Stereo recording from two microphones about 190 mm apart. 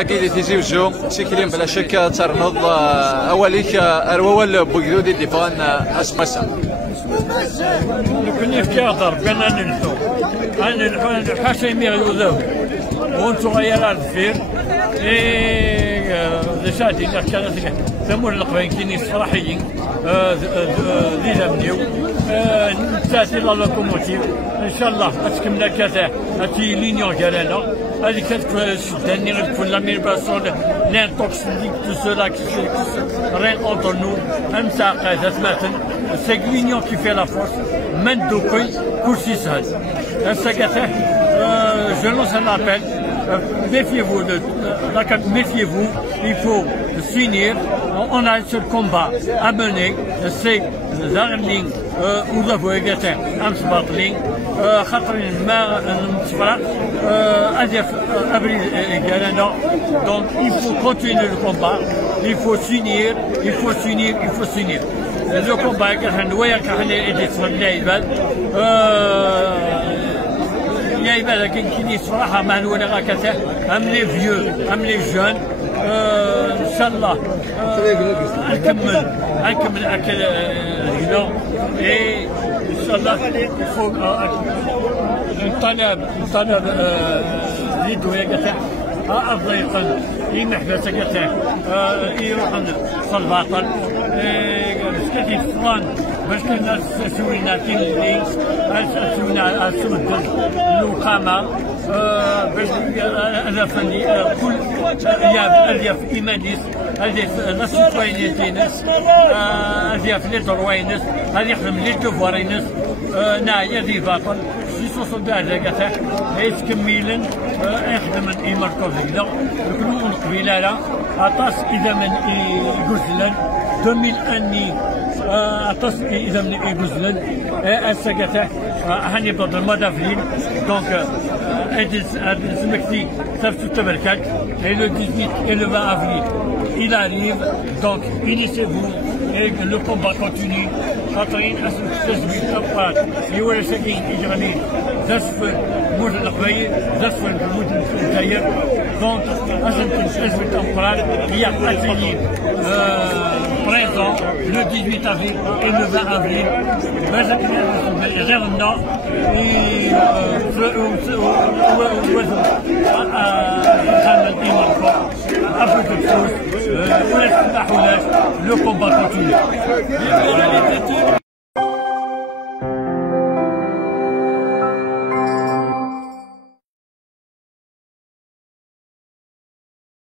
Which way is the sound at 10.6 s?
Centre (ahead or behind).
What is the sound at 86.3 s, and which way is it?
A man's voice, 20° left (ahead or behind).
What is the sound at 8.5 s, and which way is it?
Speech, centre (ahead or behind).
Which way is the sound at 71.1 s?
Centre (ahead or behind).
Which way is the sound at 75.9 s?
Centre (ahead or behind).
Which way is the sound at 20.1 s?
Centre (ahead or behind).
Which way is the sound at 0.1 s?
Centre (ahead or behind).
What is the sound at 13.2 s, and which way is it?
Speech, centre (ahead or behind).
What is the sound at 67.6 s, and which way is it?
Speech, centre (ahead or behind).